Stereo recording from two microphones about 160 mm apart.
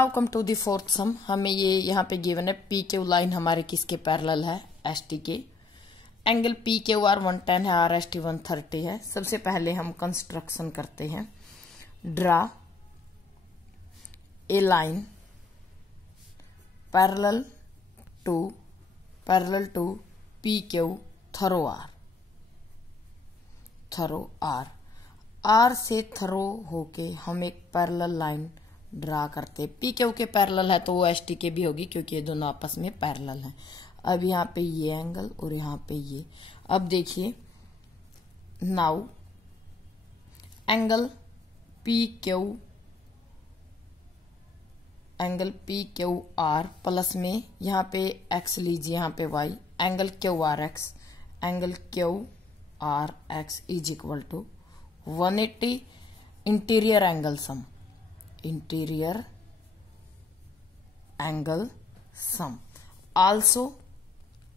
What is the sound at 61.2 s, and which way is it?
A woman's voice, 20° left (ahead or behind).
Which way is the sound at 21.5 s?
25° left (ahead or behind).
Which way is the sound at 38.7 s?
25° left (ahead or behind).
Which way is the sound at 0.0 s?
15° left (ahead or behind).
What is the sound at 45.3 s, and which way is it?
A woman's voice, 20° left (ahead or behind).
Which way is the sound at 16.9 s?
20° left (ahead or behind).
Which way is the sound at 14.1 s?
15° left (ahead or behind).